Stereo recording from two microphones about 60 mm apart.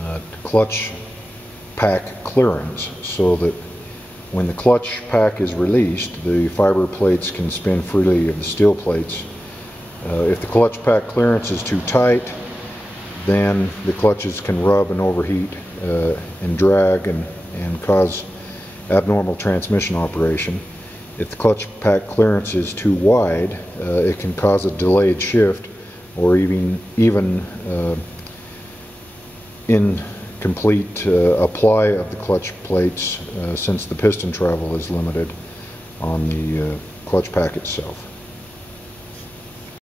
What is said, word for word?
uh, clutch pack clearance, so that when the clutch pack is released, the fiber plates can spin freely of the steel plates. Uh, if the clutch pack clearance is too tight, then the clutches can rub and overheat uh, and drag and, and cause abnormal transmission operation. If the clutch pack clearance is too wide, uh, it can cause a delayed shift or even, even uh, incomplete uh, apply of the clutch plates uh, since the piston travel is limited on the uh, clutch pack itself.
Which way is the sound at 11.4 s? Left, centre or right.
Left.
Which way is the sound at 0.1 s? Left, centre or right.
Left.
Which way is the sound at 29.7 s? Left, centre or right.
Left.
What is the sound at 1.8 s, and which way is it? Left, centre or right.
Speech, left.